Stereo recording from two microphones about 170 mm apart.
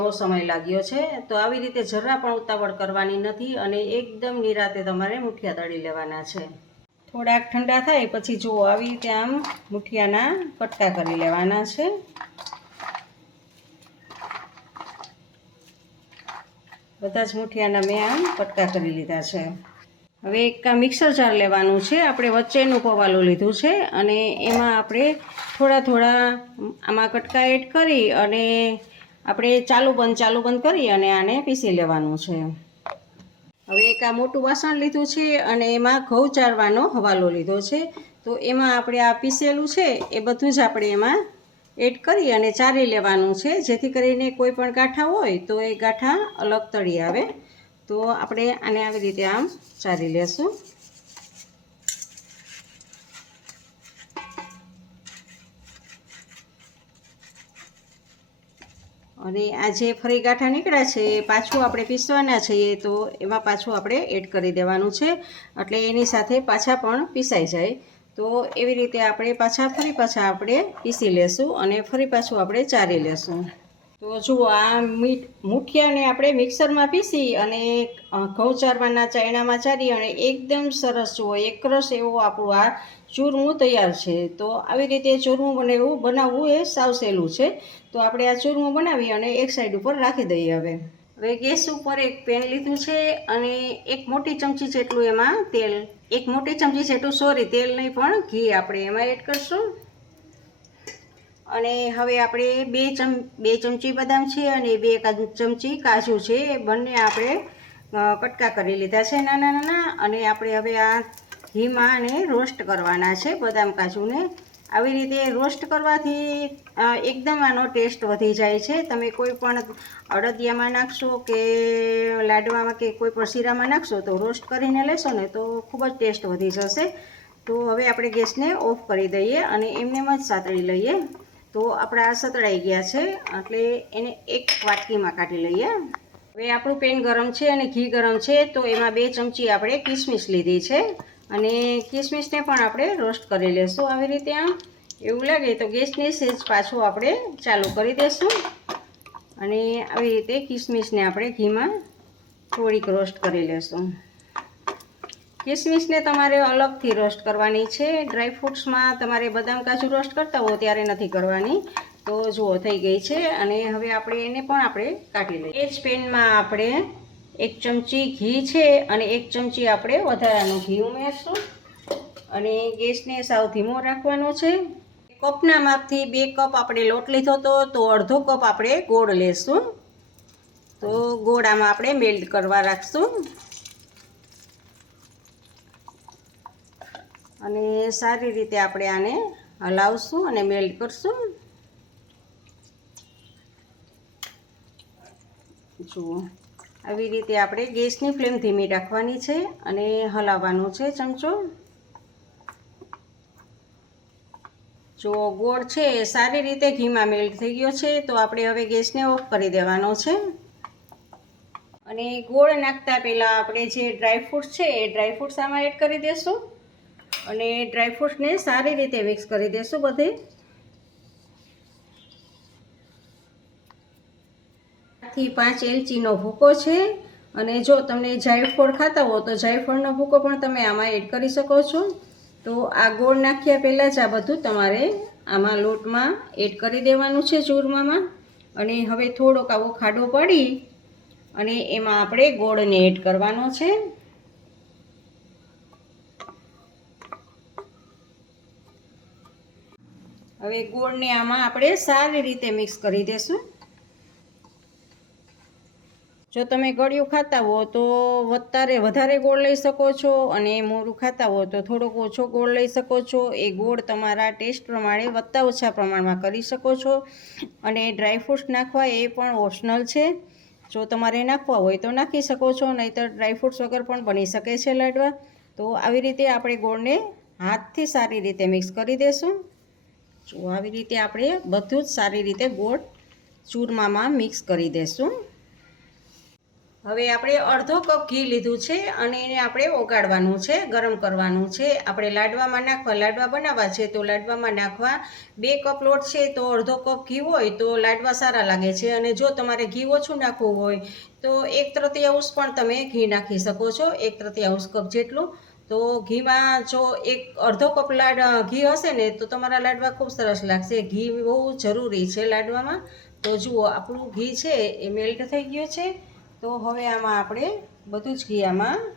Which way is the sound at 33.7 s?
65° left (ahead or behind).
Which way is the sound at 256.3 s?
60° left (ahead or behind).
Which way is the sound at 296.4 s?
70° left (ahead or behind).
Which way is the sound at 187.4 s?
75° left (ahead or behind).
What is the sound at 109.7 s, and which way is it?
A woman's voice, 60° left (ahead or behind).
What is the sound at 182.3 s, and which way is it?
A woman's voice, 85° left.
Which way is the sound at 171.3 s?
55° left (ahead or behind).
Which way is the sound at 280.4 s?
55° left (ahead or behind).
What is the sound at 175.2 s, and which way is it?
A woman's voice, 70° left (ahead or behind).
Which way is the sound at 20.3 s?
55° left (ahead or behind).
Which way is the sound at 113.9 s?
60° left (ahead or behind).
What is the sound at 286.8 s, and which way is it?
Speech, 65° left (ahead or behind).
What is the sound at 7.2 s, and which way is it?
Speech, 40° left (ahead or behind).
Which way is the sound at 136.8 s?
55° left (ahead or behind).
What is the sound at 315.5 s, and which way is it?
Speech, 45° left (ahead or behind).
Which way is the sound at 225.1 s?
20° left (ahead or behind).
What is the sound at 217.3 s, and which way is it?
A woman's voice, centre (ahead or behind).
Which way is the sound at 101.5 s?
60° left (ahead or behind).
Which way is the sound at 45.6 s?
60° left (ahead or behind).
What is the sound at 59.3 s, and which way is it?
A woman's voice, 75° left (ahead or behind).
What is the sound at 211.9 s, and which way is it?
A woman's voice, centre (ahead or behind).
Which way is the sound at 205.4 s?
75° left (ahead or behind).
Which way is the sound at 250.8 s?
35° left (ahead or behind).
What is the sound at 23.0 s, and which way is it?
A woman's voice, 50° left (ahead or behind).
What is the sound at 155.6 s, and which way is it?
Speech, 50° left (ahead or behind).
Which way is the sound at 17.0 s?
40° left (ahead or behind).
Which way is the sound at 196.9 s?
65° left (ahead or behind).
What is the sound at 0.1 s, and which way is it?
Speech, 55° left (ahead or behind).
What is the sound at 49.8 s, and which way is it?
Speech, 75° left (ahead or behind).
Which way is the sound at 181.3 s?
75° left (ahead or behind).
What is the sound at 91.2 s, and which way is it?
A woman's voice, 60° left (ahead or behind).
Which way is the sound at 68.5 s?
90° left.